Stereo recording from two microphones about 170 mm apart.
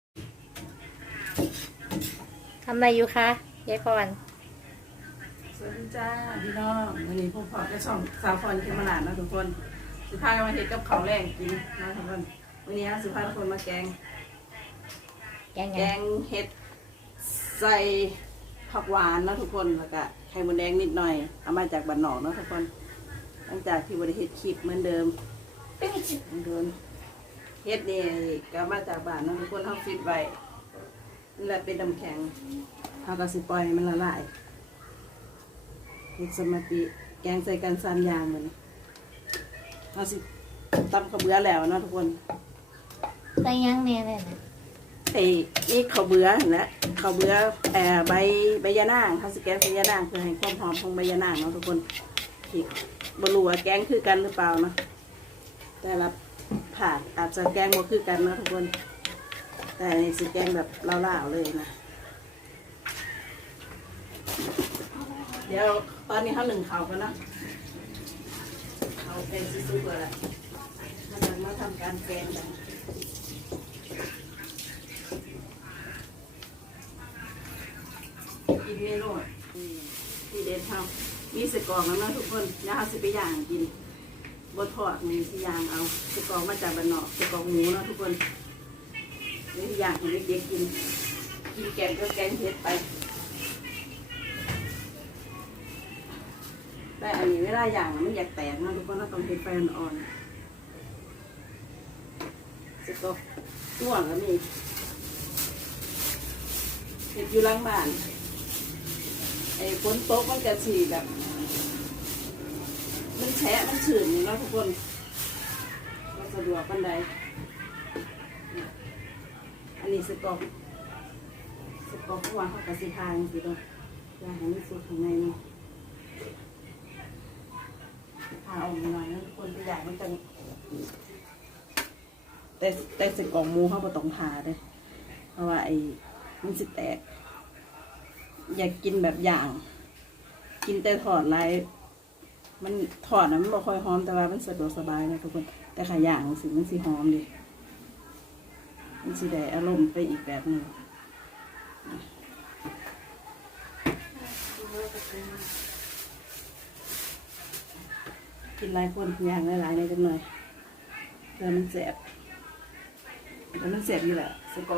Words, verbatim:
ทำอะไรอยู่คะยายพรสวัสดีจ้าพี่น้องวันนี้ผมพอจะส่งสาวพรขึ้นมาหลานนะทุกคนสุภาพกันมาเห็ดกับข้าวแรงกินนะทุกคนวันนี้สุภาพทุกคนมาแกงแกงแกงเห็ดใส่ผักหวานนะทุกคนแล้วก็ไข่มดแดงนิดหน่อยเอามาจากบ้านนอกนะทุกคนหลังจากที่บริเห็ดคลิปเหมือนเดิมเหมือนเดิมเห็ดนี่ก็มาจากบ้านนะทุกคนเขาฟิตไว้นี่แหละเป็นน้ำแข็งเขาก็สิปล่อยมันละลายเห็ดสมาธิแกงใส่กันซันยางเหมือนเขาสิตำข้าวเบื่อแล้วนะทุกคนใส่ยังเนี่ยเลยนะไอ้นี่ข้าวเบื่อนะข้าวเบื่อแอบใบใบยะนางเขาสิแกงใบยะนางเพื่อให้ความหอมของใบยะนางเนาะทุกคนที่บรัวแกงคือกันหรือเปล่านะแต่ละผ่าอาจจะแกงบ่คือกันนะทุกคนแต่ในสิแกงแบบเล่าๆเลยนะเดี๋ยวตอนนี้เขาหนึ่งเขากันนะเขาเป็นซีซูเปอร์ละมันจะมาทำการแกงกันกินเมนูที่เด็ดเขามีสกองแล้วนะทุกคนแล้วเขาสิไปย่างกินบดทอดมีสิย่างเอาสกองมาจากบ้านนอกสกองหมูนะทุกคนนี่ย่างให้เด็กๆกินกินแกงก็แกงเผ็ดไปแต่อันนี้เวลาย่างมันอยากแตกนะทุกคนเราต้องเผ็ดไฟอ่อนสกองต่วงก็มีเผ็ดอยู่หลังบ้านไอ้ฝนตกมันจะฉีดแบบมันแฉะมันชื้นอยู่แล้วทุกคนก็สะดวกปันใดอันนี้สกอกสกอกเพราะว่าเขากระสีทางสิตัวอยากให้มันสุกข้างในนี่พาออกหน่อยนะทุกคนตัวอย่างมันจะแต่แต่สกอกหมูเขาไม่ต้องผ่าเลยเพราะว่าไอ้มันสิแตกอยากกินแบบอย่างกินแต่ถอดลายมันถอดนะมันบ่ค่อยหอมแต่ว่ามันสะดวกสบายนะทุกคนแต่ขาอย่างสิมันสีหอมดิมันสีได้อารมณ์ไปอีกแบบหนึ่งกินหลายคนอย่างหลายๆในจังหน่อยเพื่อมันแสบแล้วมันแสบอยู่แหละ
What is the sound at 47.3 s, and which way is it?
Speech, 15° right (ahead or behind).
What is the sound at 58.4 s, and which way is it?
Speech, 5° left (ahead or behind).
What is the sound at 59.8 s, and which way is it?
Speech, 20° right (ahead or behind).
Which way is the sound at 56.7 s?
20° right (ahead or behind).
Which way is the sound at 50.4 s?
5° left (ahead or behind).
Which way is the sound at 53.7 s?
15° right (ahead or behind).